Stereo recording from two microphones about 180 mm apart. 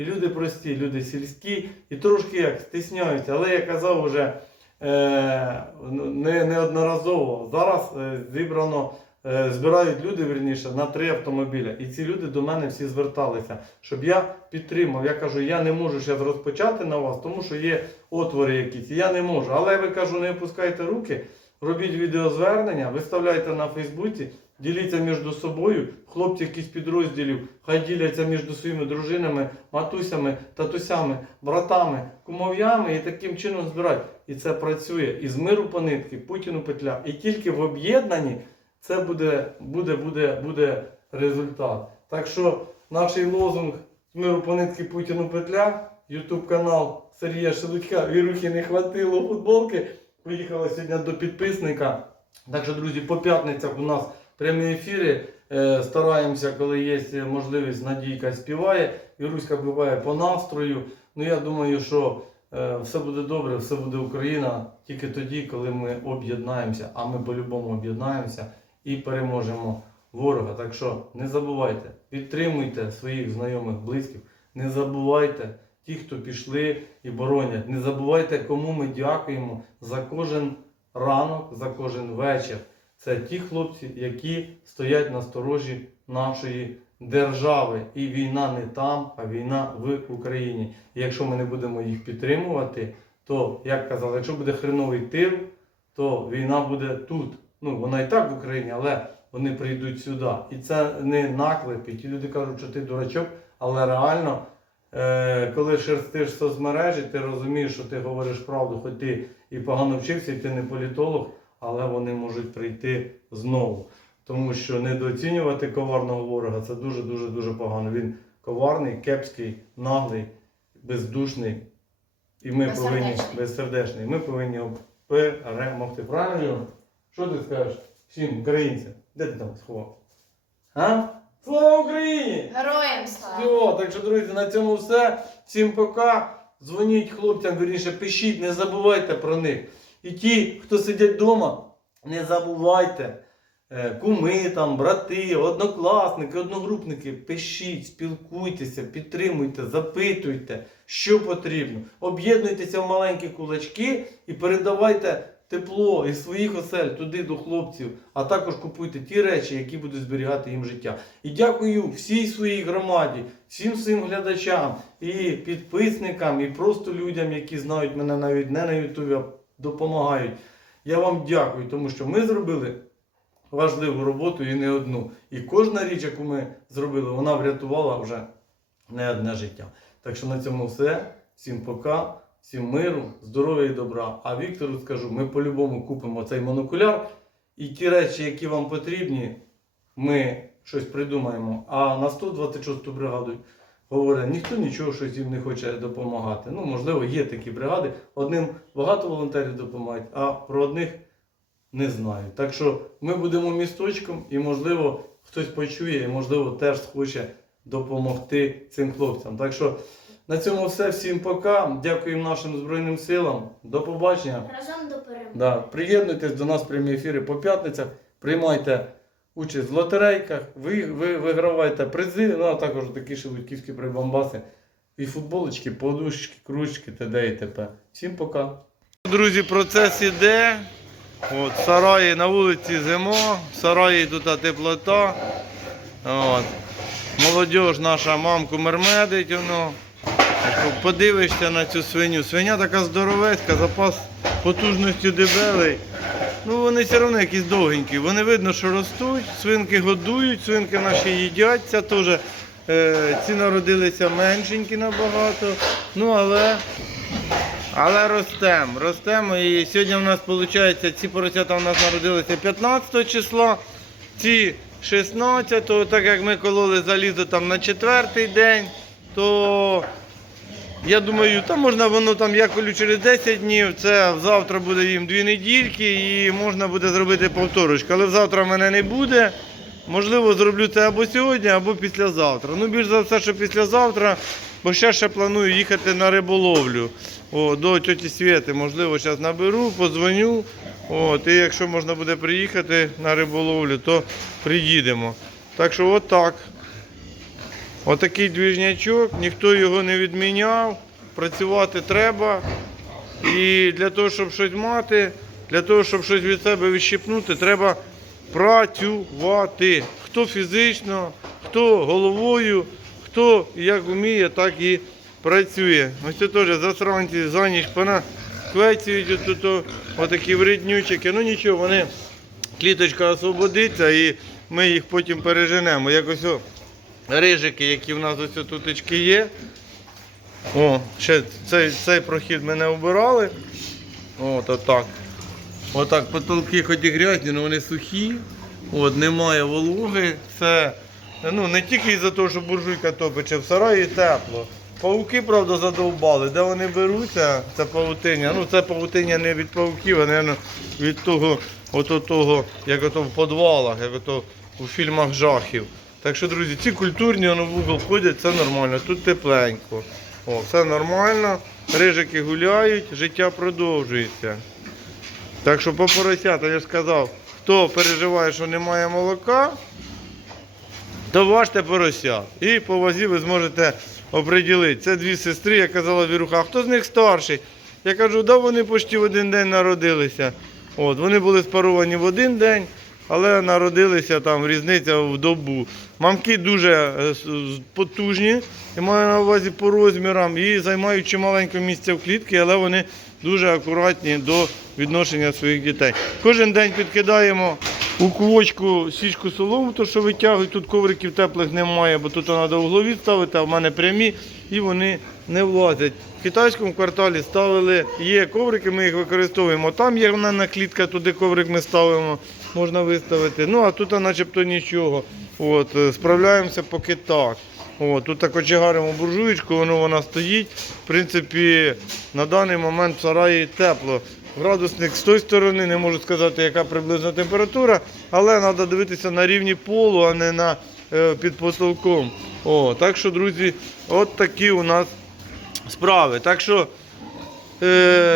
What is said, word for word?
Люди прості, люди сільські і трошки як стисняються. Але я казав вже е, не, неодноразово. Зараз е, зібрано, е, збирають люди, вірніше, на три автомобіля. І ці люди до мене всі зверталися, щоб я підтримав. Я кажу, я не можу зараз розпочати на вас, тому що є отвори якісь. Я не можу. Але я кажу, не опускайте руки, робіть відеозвернення, виставляйте на Фейсбуці. Діліться між собою, хлопці якісь підрозділів, хай діляться між своїми дружинами, матусями, татусями, братами, кумов'ями і таким чином збирають. І це працює. І з миру по нитки, Путіну петля. І тільки в об'єднанні це буде, буде, буде, буде результат. Так що наш лозунг з миру по нитки, Путіну петля, ютуб канал Сергія Шелудька, Вірухи не хватило футболки. Поїхали сьогодні до підписника. Так що, друзі, по п'ятницях у нас прямі ефіри, е, стараємося, коли є можливість, Надійка співає, Віруська буває по настрою. Ну я думаю, що е, все буде добре, все буде Україна тільки тоді, коли ми об'єднаємося, а ми по-любому об'єднаємося і переможемо ворога. Так що не забувайте, підтримуйте своїх знайомих, близьких, не забувайте ті, хто пішли і боронять, не забувайте, кому ми дякуємо за кожен ранок, за кожен вечір. Це ті хлопці, які стоять на сторожі нашої держави. І війна не там, а війна в Україні. І якщо ми не будемо їх підтримувати, то, як казали, якщо буде хреновий тил, то війна буде тут. Ну, вона і так в Україні, але вони прийдуть сюди. І це не наклепи. Ті люди кажуть, що ти дурачок, але реально, е- коли шерстиш соцмережі, ти розумієш, що ти говориш правду, хоч ти і погано вчився, і ти не політолог, але вони можуть прийти знову. Тому що недооцінювати коварного ворога – це дуже-дуже-дуже погано. Він коварний, кепський, наглий, бездушний. І ми повинні, безсердечний. Ми повинні перемогти. Правильно? Що ти скажеш всім українцям? Де ти там сховав? А? Слава Україні! Героям слава! Все, так що, друзі, на цьому все. Всім пока. Дзвоніть хлопцям, вірніше, пишіть, не забувайте про них. І ті, хто сидять вдома, не забувайте, куми, там, брати, однокласники, одногрупники, пишіть, спілкуйтеся, підтримуйте, запитуйте, що потрібно. Об'єднуйтеся в маленькі кулачки і передавайте тепло із своїх осель туди до хлопців, а також купуйте ті речі, які будуть зберігати їм життя. І дякую всій своїй громаді, всім своїм глядачам і підписникам, і просто людям, які знають мене навіть не на ютубі, а допомагають. Я вам дякую, тому що ми зробили важливу роботу і не одну. І кожна річ, яку ми зробили, вона врятувала вже не одне життя. Так що на цьому все. Всім пока, всім миру, здоров'я і добра. А Віктору скажу, ми по-любому купимо цей монокуляр. І ті речі, які вам потрібні, ми щось придумаємо. А на сто двадцять шосту бригаду говорить, ніхто нічого щось їм не хоче допомагати. Ну, можливо, є такі бригади. Одним багато волонтерів допомагають, а про одних не знаю. Так що ми будемо місточком і, можливо, хтось почує і, можливо, теж схоче допомогти цим хлопцям. Так що на цьому все. Всім пока. Дякуємо нашим Збройним силам. До побачення. Разом до перемоги. Да. Приєднуйтесь до нас в прямі ефіри по п'ятницях. Приймайте участь в лотерейках, ви, ви вигравайте призи, ну а також такі шелудьківські прибамбаси. І футболочки, подушки, кружки, т.д. і т.п. Всім пока. Друзі, процес іде. От, в сараї на вулиці зима, в сараї тут теплота. От. Молодіж наша мамку мермедить. Воно. Подивишся на цю свиню. Свиня така здоровецька, запас потужності дебелий. Ну вони все одно якісь довгенькі. Вони видно, що ростуть, свинки годують, свинки наші їдяться теж. Е, ці народилися меншенькі набагато. Ну але, але ростемо, ростемо. І сьогодні у нас виходить, ці поросята у нас народилися п'ятнадцятого числа, ці шістнадцятого, так як ми кололи залізо там на четвертий день, то я думаю, там можна воно там, я колю через десять днів, це завтра буде їм дві недільки і можна буде зробити повторочку. Але завтра в мене не буде, можливо зроблю це або сьогодні, або післязавтра. Ну більш за все, що післязавтра, бо ще ще планую їхати на риболовлю. О, до тьоті Свєти, можливо, зараз наберу, подзвоню. От, і якщо можна буде приїхати на риболовлю, то приїдемо. Так що отак. Отакий двіжнячок, ніхто його не відміняв, працювати треба. І для того, щоб щось мати, для того, щоб щось від себе відщипнути, треба працювати. Хто фізично, хто головою, хто як вміє, так і працює. Ось це теж засранці за ніч понаквецюють отакі вреднючики. Ну нічого, вони, кліточка освободиться і ми їх потім переженемо. Якось о. Рижики, які в нас ось тутечки є. О, ще цей, цей прохід ми не обирали. От, отак. Отак, потолки хоч і грязні, але вони сухі. От, немає вологи. Це, ну, не тільки із-за того, що буржуйка топить, в сараї тепло. Павуки, правда, задовбали. Де вони беруться, це павутиння. Ну, це павутиння не від павуків, а, мабуть, від того, ото того, як ото в підвалах, як ото у фільмах жахів. Так що, друзі, ці культурні воно в угол ходять, це нормально, тут тепленько. О, все нормально, рижики гуляють, життя продовжується. Так що по поросятам, я ж сказав, хто переживає, що немає молока, то важте поросят. І по вазі ви зможете оприділити. Це дві сестри, я казала Віруха, а хто з них старший? Я кажу, да вони почти в один день народилися. От, вони були спаровані в один день. Але народилися там різниця в добу. Мамки дуже потужні, я маю на увазі по розмірам, і займають чималеньке місце в клітці, але вони дуже акуратні до відношення своїх дітей. Кожен день підкидаємо у квочку січку солому, то що витягують, тут ковриків теплих немає, бо тут треба углові ставити, а в мене прямі, і вони не влазять. В китайському кварталі ставили, є коврики, ми їх використовуємо, там є вона клітка, туди коврик ми ставимо, можна виставити. Ну, а тут начебто нічого. От, справляємося поки так. От, тут так кочегаримо буржуєчку, воно вона стоїть. В принципі, на даний момент в сараї тепло. Градусник з тої сторони, не можу сказати, яка приблизна температура, але треба дивитися на рівні полу, а не на, е, під потолком. О, так що, друзі, от такі у нас справи. Так що, е,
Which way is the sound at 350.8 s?
5° left (ahead or behind).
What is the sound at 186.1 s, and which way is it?
Speech, centre (ahead or behind).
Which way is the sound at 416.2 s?
25° left (ahead or behind).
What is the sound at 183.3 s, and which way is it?
Speech, 5° left (ahead or behind).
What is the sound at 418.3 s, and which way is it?
Speech, 30° left (ahead or behind).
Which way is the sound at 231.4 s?
10° left (ahead or behind).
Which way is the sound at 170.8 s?
Centre (ahead or behind).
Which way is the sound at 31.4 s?
10° left (ahead or behind).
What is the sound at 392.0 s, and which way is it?
A man's voice, centre (ahead or behind).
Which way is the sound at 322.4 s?
5° right (ahead or behind).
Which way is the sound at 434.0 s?
10° left (ahead or behind).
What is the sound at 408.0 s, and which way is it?
Speech, 10° left (ahead or behind).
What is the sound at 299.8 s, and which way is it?
A man's voice, centre (ahead or behind).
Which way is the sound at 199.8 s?
5° left (ahead or behind).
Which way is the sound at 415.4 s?
5° left (ahead or behind).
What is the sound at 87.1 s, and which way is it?
Speech, 5° left (ahead or behind).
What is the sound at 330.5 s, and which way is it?
A man's voice, centre (ahead or behind).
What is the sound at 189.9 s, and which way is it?
Speech, centre (ahead or behind).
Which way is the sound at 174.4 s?
Centre (ahead or behind).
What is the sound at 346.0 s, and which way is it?
Speech, 15° left (ahead or behind).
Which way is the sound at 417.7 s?
5° left (ahead or behind).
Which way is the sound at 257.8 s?
10° right (ahead or behind).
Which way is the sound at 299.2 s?
Centre (ahead or behind).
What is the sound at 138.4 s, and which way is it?
Speech, 5° left (ahead or behind).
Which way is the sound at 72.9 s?
5° left (ahead or behind).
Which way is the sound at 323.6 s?
Centre (ahead or behind).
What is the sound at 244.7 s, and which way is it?
A man's voice, 10° left (ahead or behind).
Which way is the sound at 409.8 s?
5° right (ahead or behind).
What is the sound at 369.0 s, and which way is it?
A man's voice, centre (ahead or behind).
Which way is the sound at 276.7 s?
15° left (ahead or behind).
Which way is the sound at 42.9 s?
10° left (ahead or behind).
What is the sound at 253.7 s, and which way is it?
Speech, 15° right (ahead or behind).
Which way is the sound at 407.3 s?
10° right (ahead or behind).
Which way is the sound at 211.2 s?
5° left (ahead or behind).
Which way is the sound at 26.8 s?
10° left (ahead or behind).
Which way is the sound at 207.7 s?
5° left (ahead or behind).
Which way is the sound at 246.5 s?
Centre (ahead or behind).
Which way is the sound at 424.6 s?
15° left (ahead or behind).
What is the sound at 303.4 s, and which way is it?
A man's voice, centre (ahead or behind).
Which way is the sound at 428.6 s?
5° left (ahead or behind).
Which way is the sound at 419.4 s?
Centre (ahead or behind).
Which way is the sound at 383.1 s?
10° left (ahead or behind).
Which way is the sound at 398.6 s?
10° right (ahead or behind).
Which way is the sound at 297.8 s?
5° right (ahead or behind).